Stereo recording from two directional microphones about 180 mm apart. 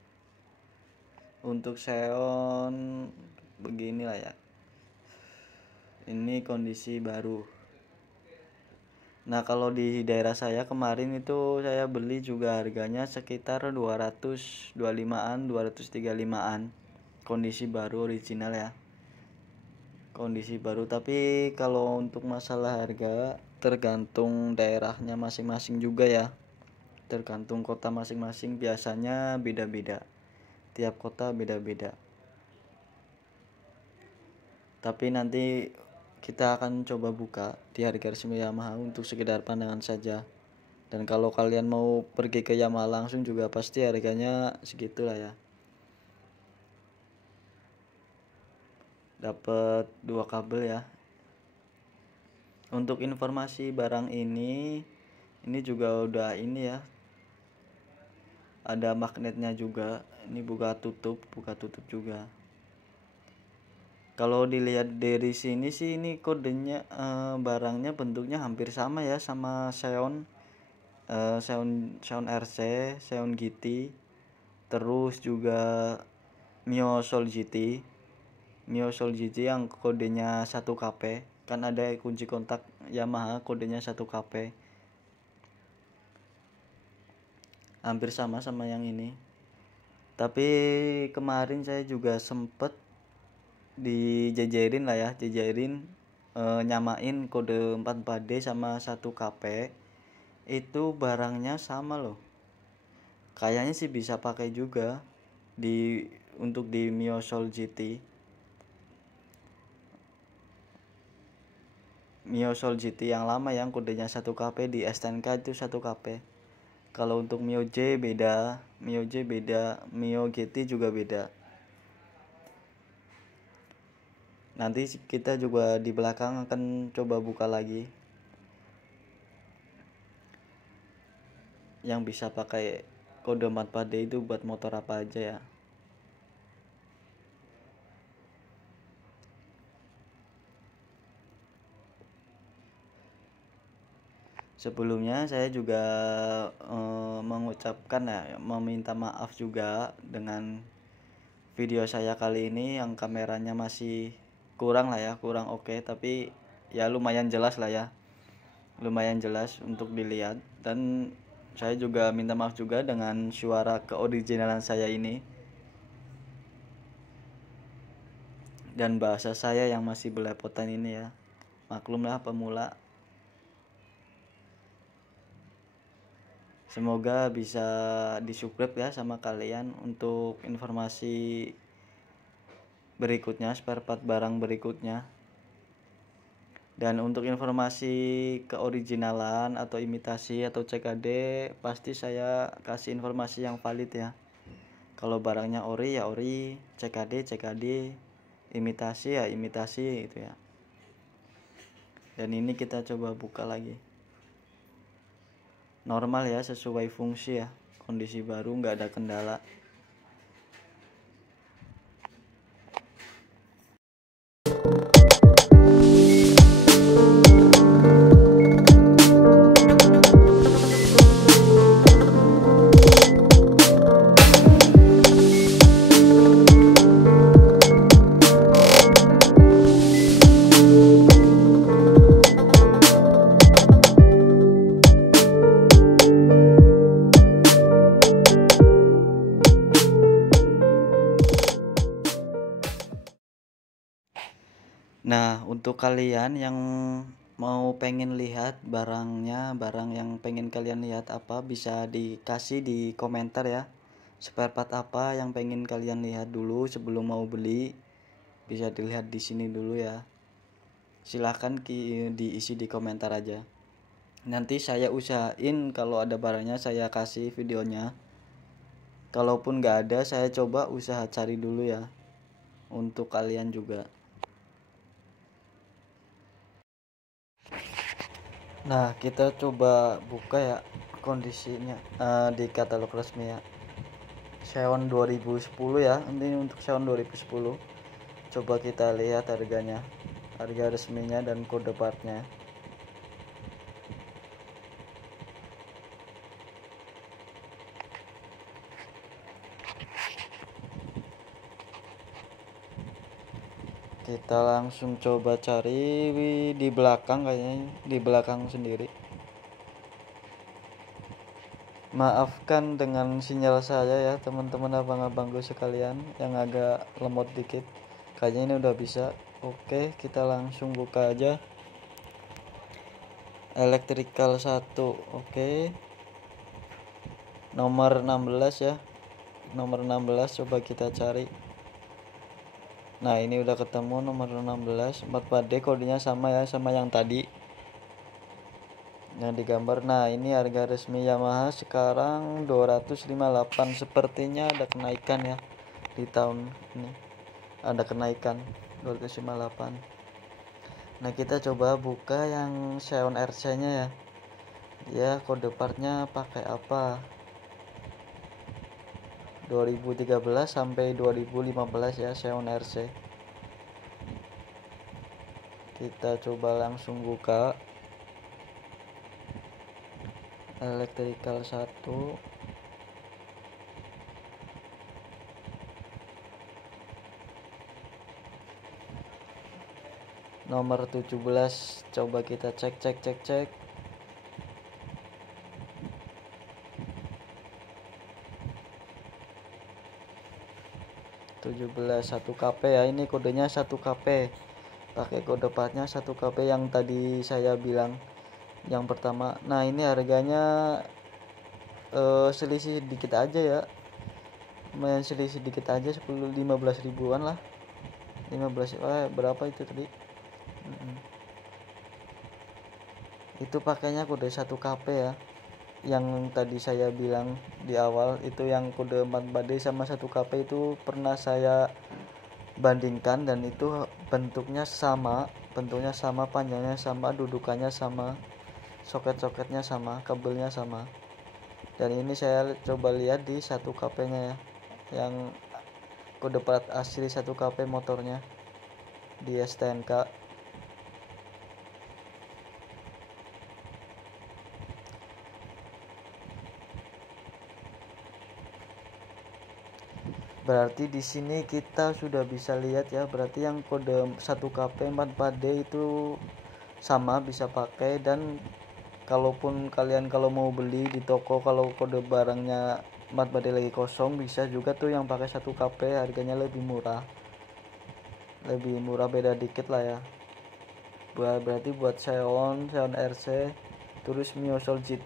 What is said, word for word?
Untuk Xeon beginilah ya. Ini kondisi baru. Nah, kalau di daerah saya kemarin itu saya beli juga harganya sekitar dua ratus dua puluh limaan, dua ratus tiga puluh limaan. Kondisi baru original ya. Kondisi baru, tapi kalau untuk masalah harga tergantung daerahnya masing-masing juga ya. Tergantung kota masing-masing, biasanya beda-beda. Tiap kota beda-beda. Tapi nanti kita akan coba buka di harga resmi Yamaha untuk sekedar pandangan saja. Dan kalau kalian mau pergi ke Yamaha langsung juga pasti harganya segitulah ya. Dapat dua kabel ya. Untuk informasi barang ini, ini juga udah ini ya. Ada magnetnya juga. Ini buka tutup, buka tutup juga. Kalau dilihat dari sini sih ini kodenya eh, barangnya bentuknya hampir sama ya sama Xeon eh, Xeon Xeon R C, Xeon G T, terus juga Mio Soul G T. Mio Soul G T yang kodenya satu K P. Kan ada kunci kontak Yamaha kodenya satu K P. Hampir sama sama yang ini. Tapi kemarin saya juga sempet dijejerin lah ya, jejerin e, nyamain kode empat empat D sama satu K P. Itu barangnya sama loh. Kayaknya sih bisa pakai juga di untuk di Mio Soul G T. Mio Soul G T yang lama yang kodenya satu K P, di S ten K itu satu K P. Kalau untuk Mio J beda, Mio J beda, Mio G T juga beda. Nanti kita juga di belakang akan coba buka lagi yang bisa pakai kode empat empat D itu buat motor apa aja ya. Sebelumnya saya juga eh, mengucapkan ya, meminta maaf juga dengan video saya kali ini yang kameranya masih kurang lah ya, kurang oke, okay, tapi ya lumayan jelas lah ya, lumayan jelas untuk dilihat. Dan saya juga minta maaf juga dengan suara keoriginalan saya ini dan bahasa saya yang masih belepotan ini ya, maklumlah pemula. Semoga bisa di-subscribe ya sama kalian untuk informasi berikutnya, spare part barang berikutnya. Dan untuk informasi keoriginalan atau imitasi atau C K D pasti saya kasih informasi yang valid ya. Kalau barangnya ori ya ori, C K D C K D, imitasi ya imitasi gitu ya. Dan ini kita coba buka lagi. Normal ya, sesuai fungsi ya, kondisi baru, nggak ada kendala. Nah, untuk kalian yang mau pengen lihat barangnya, barang yang pengen kalian lihat apa, bisa dikasih di komentar ya. Spare part apa yang pengen kalian lihat dulu sebelum mau beli, bisa dilihat di sini dulu ya. Silahkan diisi di komentar aja. Nanti saya usahain kalau ada barangnya saya kasih videonya. Kalaupun nggak ada, saya coba usaha cari dulu ya, untuk kalian juga. Nah, kita coba buka ya kondisinya uh, di katalog resmi ya. Xeon dua ribu sepuluh ya, ini untuk Xeon dua ribu sepuluh. Coba kita lihat harganya, harga resminya dan kode partnya. Kita langsung coba cari di belakang, kayaknya di belakang sendiri. Maafkan dengan sinyal saya ya teman-teman abang-abangku sekalian yang agak lemot dikit. Kayaknya ini udah bisa. Oke, kita langsung buka aja. Electrical satu. Oke, nomor enam belas ya, nomor enam belas. Coba kita cari. Nah, ini udah ketemu nomor enam belas. empat empat D kodenya sama ya, sama yang tadi yang digambar. Nah, ini harga resmi Yamaha sekarang dua ratus lima puluh delapan. Sepertinya ada kenaikan ya di tahun ini, ada kenaikan dua ratus lima puluh delapan. Nah, kita coba buka yang Xeon R C nya ya. Ya, kode partnya pakai apa? dua ribu tiga belas sampai dua ribu lima belas ya, Xeon R C. Kita coba langsung buka. Electrical satu. Nomor tujuh belas. Coba kita cek cek cek cek. tujuh belas satu K P ya, ini kodenya satu K P. Pakai kode partnya satu K P yang tadi saya bilang yang pertama. Nah, ini harganya eh, selisih dikit aja ya. Main selisih dikit aja, sepuluh lima belas ribuan lah. lima belas eh, berapa itu tadi? Hmm. Itu pakainya kode satu K P ya. Yang tadi saya bilang di awal itu yang kode empat empat D sama satu K P itu pernah saya bandingkan dan itu bentuknya sama, bentuknya sama, panjangnya sama, dudukannya sama, soket-soketnya sama, kabelnya sama. Dan ini saya coba lihat di satu K P nya ya, yang kode part asli satu K P motornya di S T N K. Berarti di sini kita sudah bisa lihat ya, berarti yang kode satu K P empat empat D itu sama, bisa pakai. Dan kalaupun kalian kalau mau beli di toko, kalau kode barangnya empat empat D lagi kosong, bisa juga tuh yang pakai satu K P, harganya lebih murah. Lebih murah, beda dikit lah ya. Berarti buat Xeon, Xeon R C, terus Mio Soul G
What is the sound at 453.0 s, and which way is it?
Speech, 15° left (ahead or behind).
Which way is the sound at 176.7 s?
15° left (ahead or behind).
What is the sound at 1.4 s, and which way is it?
Speech, 15° left (ahead or behind).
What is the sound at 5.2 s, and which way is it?
Gasp, 20° left (ahead or behind).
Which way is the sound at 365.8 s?
25° left (ahead or behind).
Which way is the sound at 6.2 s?
15° left (ahead or behind).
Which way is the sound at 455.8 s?
5° left (ahead or behind).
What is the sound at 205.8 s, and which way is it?
Speech, 15° left (ahead or behind).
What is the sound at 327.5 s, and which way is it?
Speech, 25° left (ahead or behind).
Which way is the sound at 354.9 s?
25° left (ahead or behind).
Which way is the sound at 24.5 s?
30° left (ahead or behind).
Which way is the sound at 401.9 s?
20° left (ahead or behind).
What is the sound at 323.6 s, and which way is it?
Speech, 35° left (ahead or behind).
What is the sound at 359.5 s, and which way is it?
Speech, 25° left (ahead or behind).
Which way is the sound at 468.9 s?
15° left (ahead or behind).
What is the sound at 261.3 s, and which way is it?
Speech, 25° left (ahead or behind).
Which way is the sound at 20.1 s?
15° left (ahead or behind).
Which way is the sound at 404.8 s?
20° left (ahead or behind).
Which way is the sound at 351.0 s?
25° left (ahead or behind).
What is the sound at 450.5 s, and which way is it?
Speech, 20° left (ahead or behind).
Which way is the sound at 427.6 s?
20° left (ahead or behind).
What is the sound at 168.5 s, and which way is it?
Speech, 15° left (ahead or behind).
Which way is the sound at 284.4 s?
20° left (ahead or behind).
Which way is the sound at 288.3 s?
20° left (ahead or behind).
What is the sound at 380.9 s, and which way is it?
Speech, 25° left (ahead or behind).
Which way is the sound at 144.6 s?
20° left (ahead or behind).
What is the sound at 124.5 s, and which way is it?
Speech, 15° left (ahead or behind).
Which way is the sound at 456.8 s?
20° left (ahead or behind).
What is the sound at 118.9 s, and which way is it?
Speech, 10° left (ahead or behind).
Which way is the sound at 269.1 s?
20° left (ahead or behind).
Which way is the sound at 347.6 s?
25° left (ahead or behind).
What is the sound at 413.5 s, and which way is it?
Speech, 20° left (ahead or behind).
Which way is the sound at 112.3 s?
15° left (ahead or behind).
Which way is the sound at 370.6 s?
30° left (ahead or behind).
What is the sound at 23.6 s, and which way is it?
Speech, 50° left (ahead or behind).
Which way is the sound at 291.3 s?
5° left (ahead or behind).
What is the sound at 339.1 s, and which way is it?
Speech, 30° left (ahead or behind).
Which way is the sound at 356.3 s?
25° left (ahead or behind).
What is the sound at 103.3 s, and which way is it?
Speech, 20° left (ahead or behind).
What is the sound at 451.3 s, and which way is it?
Speech, 15° left (ahead or behind).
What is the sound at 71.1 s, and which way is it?
Speech, 10° left (ahead or behind).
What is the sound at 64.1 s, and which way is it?
Speech, 15° left (ahead or behind).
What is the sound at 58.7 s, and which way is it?
Speech, 15° left (ahead or behind).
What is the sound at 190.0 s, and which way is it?
Speech, 10° left (ahead or behind).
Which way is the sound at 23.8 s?
45° left (ahead or behind).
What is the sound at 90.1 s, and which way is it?
Speech, 10° left (ahead or behind).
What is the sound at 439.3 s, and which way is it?
Speech, 20° left (ahead or behind).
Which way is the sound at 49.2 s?
15° left (ahead or behind).